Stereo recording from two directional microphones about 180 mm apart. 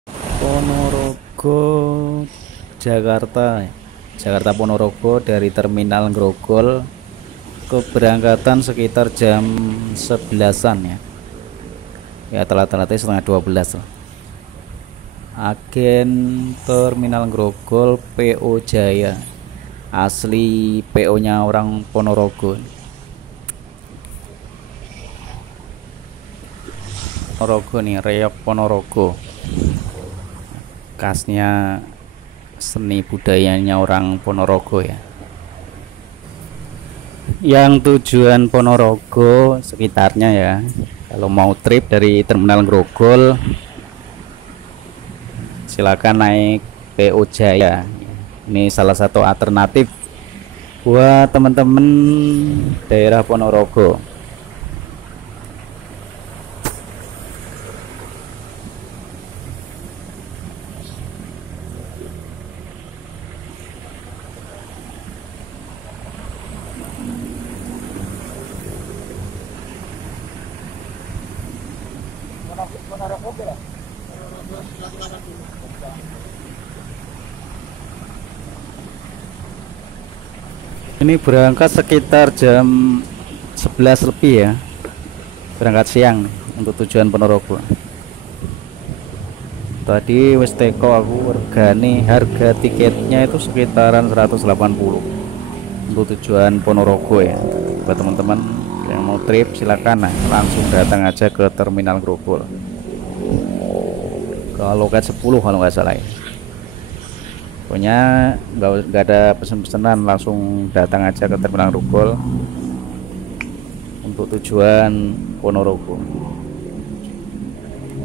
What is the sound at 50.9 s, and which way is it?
Speech, 45° right (ahead or behind).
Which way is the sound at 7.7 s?
50° right (ahead or behind).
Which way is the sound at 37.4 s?
45° right (ahead or behind).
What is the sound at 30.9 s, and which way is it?
Speech, 45° right (ahead or behind).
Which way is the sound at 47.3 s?
40° right (ahead or behind).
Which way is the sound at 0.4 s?
30° right (ahead or behind).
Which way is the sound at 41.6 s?
50° right (ahead or behind).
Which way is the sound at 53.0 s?
40° right (ahead or behind).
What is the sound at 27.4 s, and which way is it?
Speech, 45° right (ahead or behind).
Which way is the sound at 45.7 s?
45° right (ahead or behind).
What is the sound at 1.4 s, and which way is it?
Speech, 45° right (ahead or behind).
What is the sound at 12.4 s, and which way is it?
Speech, 45° right (ahead or behind).